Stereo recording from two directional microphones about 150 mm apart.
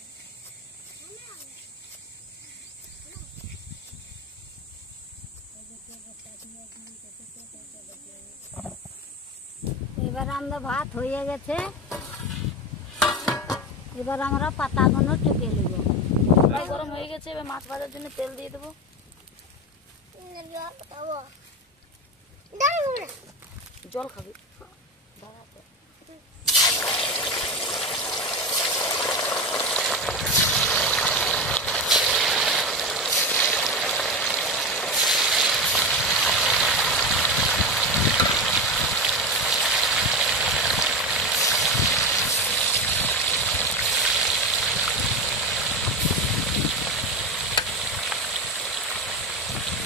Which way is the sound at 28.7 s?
20° left (ahead or behind).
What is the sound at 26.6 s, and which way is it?
Water, 20° left (ahead or behind).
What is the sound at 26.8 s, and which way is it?
Water, 5° left (ahead or behind).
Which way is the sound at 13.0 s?
Centre (ahead or behind).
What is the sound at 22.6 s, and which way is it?
Speech, 55° right (ahead or behind).